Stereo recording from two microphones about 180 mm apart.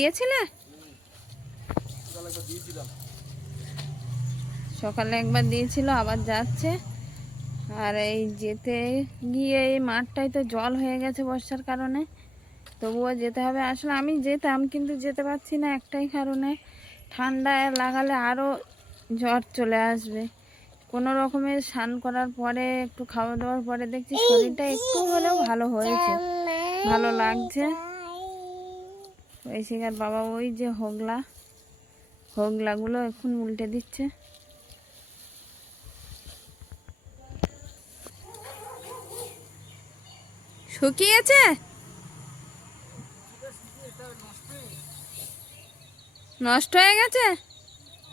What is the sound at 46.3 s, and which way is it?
Speech, 5° left (ahead or behind).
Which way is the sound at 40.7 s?
Centre (ahead or behind).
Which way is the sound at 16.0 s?
5° right (ahead or behind).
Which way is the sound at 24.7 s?
30° right (ahead or behind).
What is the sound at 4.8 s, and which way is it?
Speech, centre (ahead or behind).